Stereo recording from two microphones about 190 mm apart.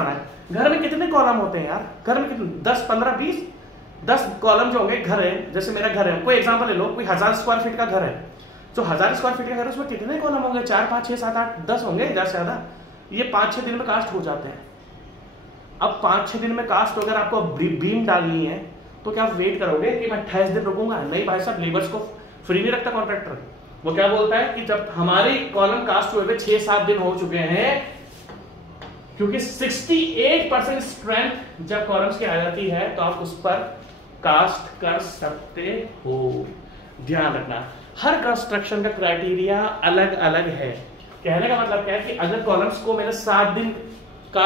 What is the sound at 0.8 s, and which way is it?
Speech, 15° right (ahead or behind).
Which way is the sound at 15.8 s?
20° right (ahead or behind).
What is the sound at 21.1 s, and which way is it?
Speech, 25° right (ahead or behind).